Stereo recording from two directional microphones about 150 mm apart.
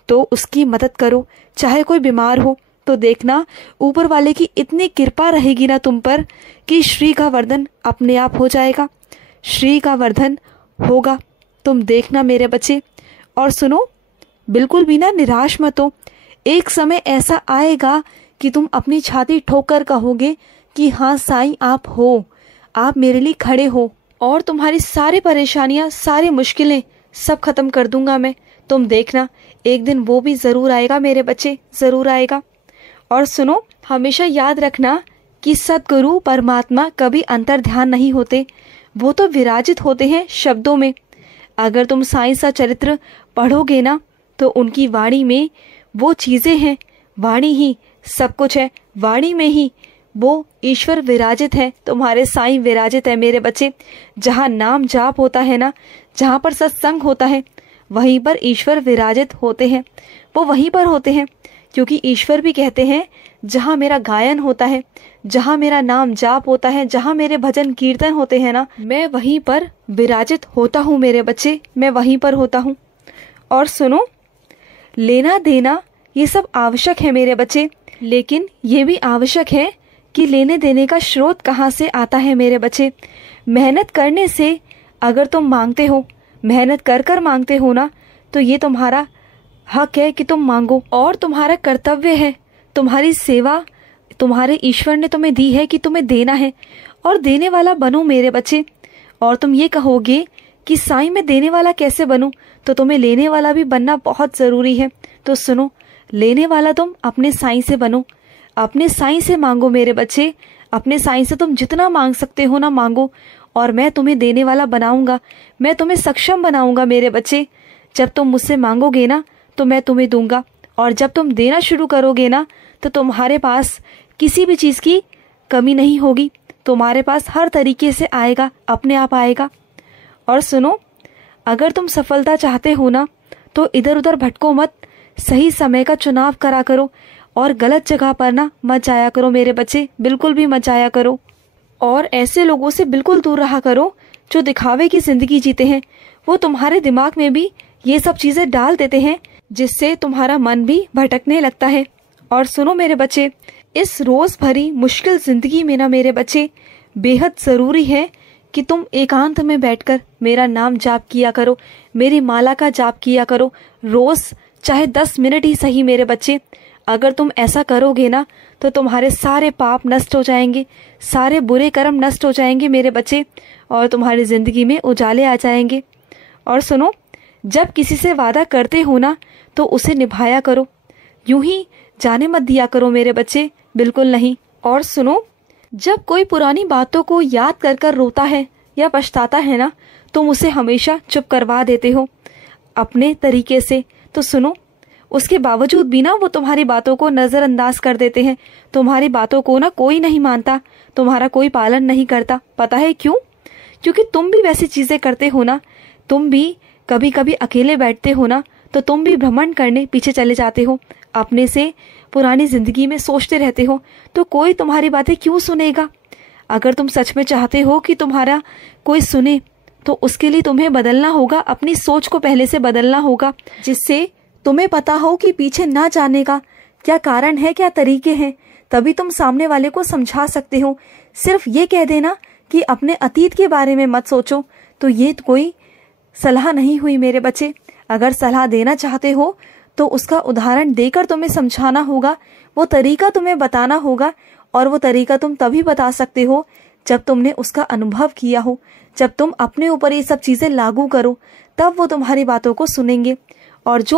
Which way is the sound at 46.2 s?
30° right (ahead or behind).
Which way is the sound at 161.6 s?
20° right (ahead or behind).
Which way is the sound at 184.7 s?
30° right (ahead or behind).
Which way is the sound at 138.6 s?
35° right (ahead or behind).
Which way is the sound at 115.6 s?
30° right (ahead or behind).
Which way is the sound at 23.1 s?
30° right (ahead or behind).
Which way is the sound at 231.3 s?
20° right (ahead or behind).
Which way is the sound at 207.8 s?
30° right (ahead or behind).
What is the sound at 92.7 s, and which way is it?
A woman's voice, 30° right (ahead or behind).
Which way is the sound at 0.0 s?
45° right (ahead or behind).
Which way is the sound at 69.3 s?
30° right (ahead or behind).